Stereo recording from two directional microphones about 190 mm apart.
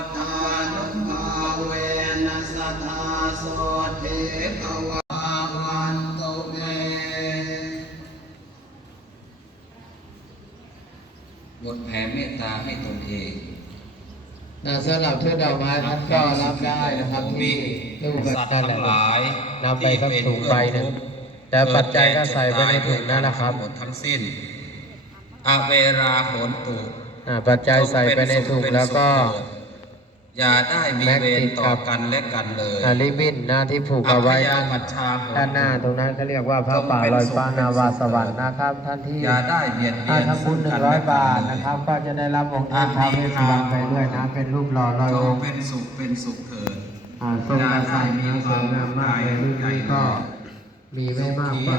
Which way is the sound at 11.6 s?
65° left (ahead or behind).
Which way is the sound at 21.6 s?
30° left (ahead or behind).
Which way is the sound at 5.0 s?
60° left (ahead or behind).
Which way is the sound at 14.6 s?
65° left (ahead or behind).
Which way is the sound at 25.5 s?
35° left (ahead or behind).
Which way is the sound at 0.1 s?
50° right (ahead or behind).